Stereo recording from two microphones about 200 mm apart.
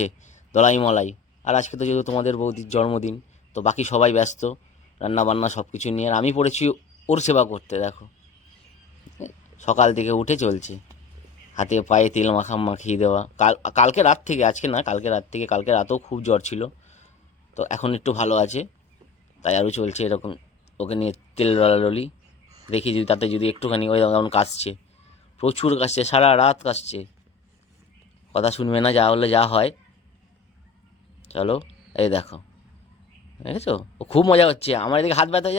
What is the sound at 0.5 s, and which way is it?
A man's voice, 35° left (ahead or behind).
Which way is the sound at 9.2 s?
35° left (ahead or behind).